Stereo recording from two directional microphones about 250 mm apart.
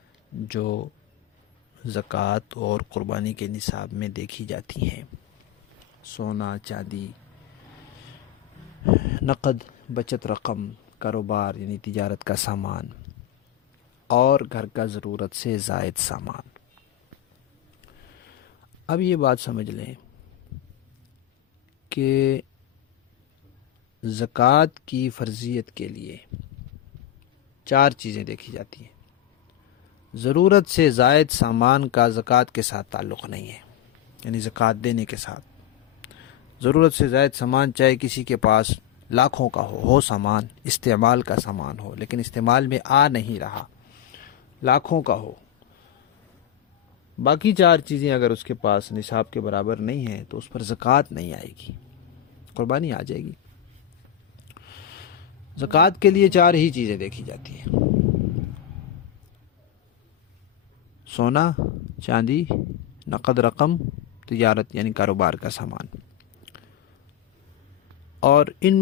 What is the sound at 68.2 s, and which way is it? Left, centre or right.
Speech, left.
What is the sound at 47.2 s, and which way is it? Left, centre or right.
Speech, left.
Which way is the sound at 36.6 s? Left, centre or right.
Left.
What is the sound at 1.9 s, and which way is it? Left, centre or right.
Speech, left.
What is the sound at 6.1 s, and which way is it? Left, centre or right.
Speech, left.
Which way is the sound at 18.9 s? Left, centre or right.
Left.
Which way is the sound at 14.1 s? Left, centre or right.
Left.